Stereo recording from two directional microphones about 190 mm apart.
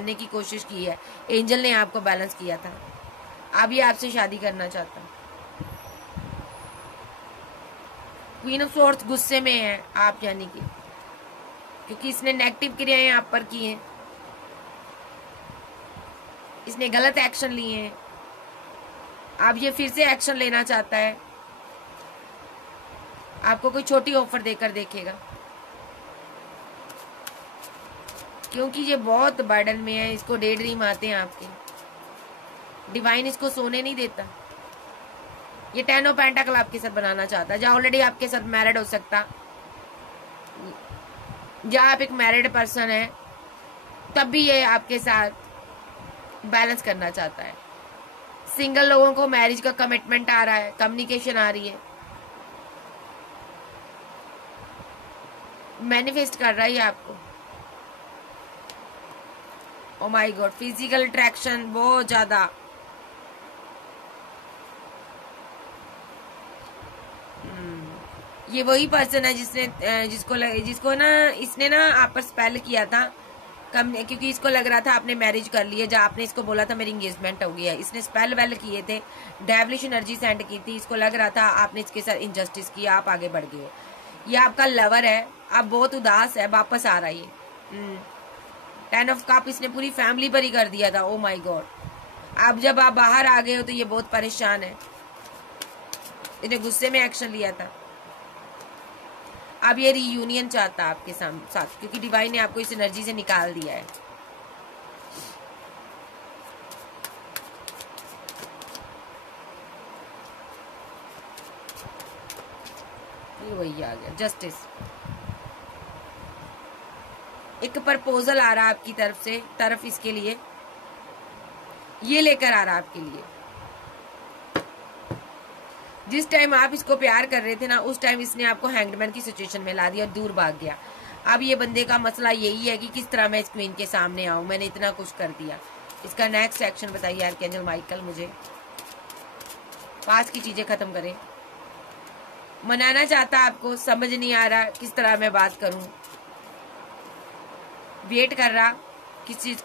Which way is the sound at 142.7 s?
55° left (ahead or behind).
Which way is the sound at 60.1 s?
50° left (ahead or behind).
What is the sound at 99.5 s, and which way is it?
A woman's voice, 50° left (ahead or behind).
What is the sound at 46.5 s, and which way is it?
A woman's voice, 55° left (ahead or behind).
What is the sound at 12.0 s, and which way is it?
Speech, 50° left (ahead or behind).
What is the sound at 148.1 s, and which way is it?
A woman's voice, 50° left (ahead or behind).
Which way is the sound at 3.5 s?
55° left (ahead or behind).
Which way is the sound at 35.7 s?
50° left (ahead or behind).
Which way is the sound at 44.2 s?
55° left (ahead or behind).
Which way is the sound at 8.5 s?
50° left (ahead or behind).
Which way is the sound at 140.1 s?
50° left (ahead or behind).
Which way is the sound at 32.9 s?
50° left (ahead or behind).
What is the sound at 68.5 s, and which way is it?
A woman's voice, 50° left (ahead or behind).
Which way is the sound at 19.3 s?
50° left (ahead or behind).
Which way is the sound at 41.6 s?
55° left (ahead or behind).